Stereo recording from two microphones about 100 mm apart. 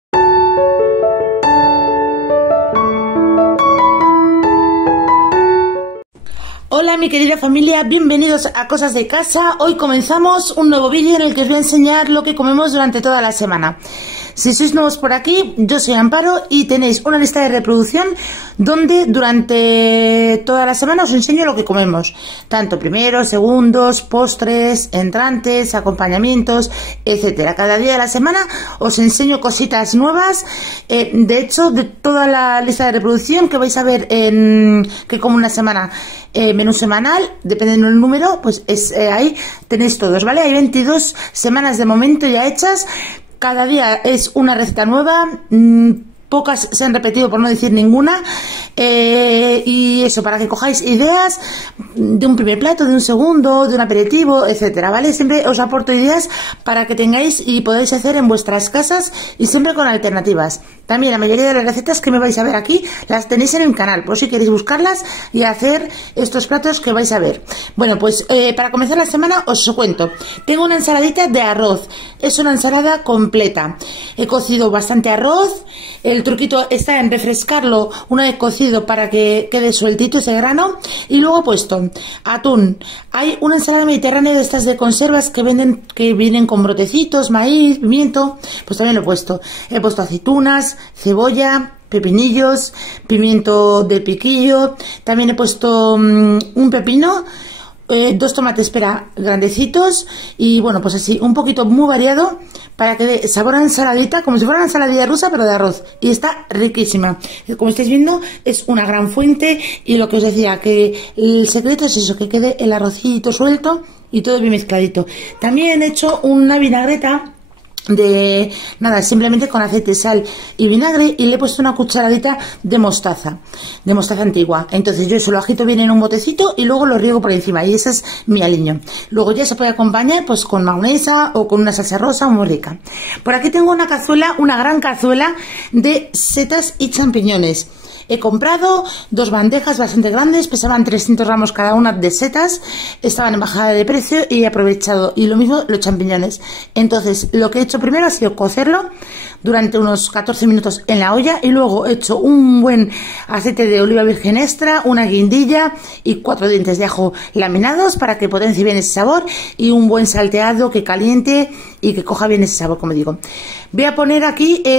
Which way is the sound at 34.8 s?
40° right (ahead or behind).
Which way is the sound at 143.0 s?
45° left (ahead or behind).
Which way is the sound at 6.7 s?
65° right (ahead or behind).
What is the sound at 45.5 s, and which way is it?
Speech, 25° right (ahead or behind).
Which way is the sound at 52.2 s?
55° right (ahead or behind).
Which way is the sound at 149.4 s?
35° left (ahead or behind).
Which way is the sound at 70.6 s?
60° right (ahead or behind).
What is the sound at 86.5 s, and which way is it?
Speech, 50° right (ahead or behind).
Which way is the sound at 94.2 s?
35° right (ahead or behind).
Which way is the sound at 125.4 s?
40° right (ahead or behind).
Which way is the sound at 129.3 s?
55° right (ahead or behind).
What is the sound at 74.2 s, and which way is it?
Speech, 45° right (ahead or behind).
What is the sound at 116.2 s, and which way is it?
Speech, 45° right (ahead or behind).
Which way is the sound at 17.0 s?
25° right (ahead or behind).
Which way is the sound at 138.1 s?
45° left (ahead or behind).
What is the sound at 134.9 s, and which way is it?
Speech, 10° left (ahead or behind).